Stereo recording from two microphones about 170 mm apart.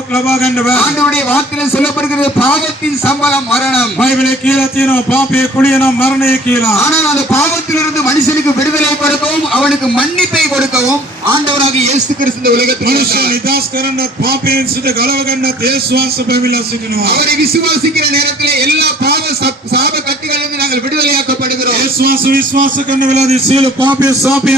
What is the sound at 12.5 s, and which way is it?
A man's voice, 60° right (ahead or behind).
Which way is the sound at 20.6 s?
65° right (ahead or behind).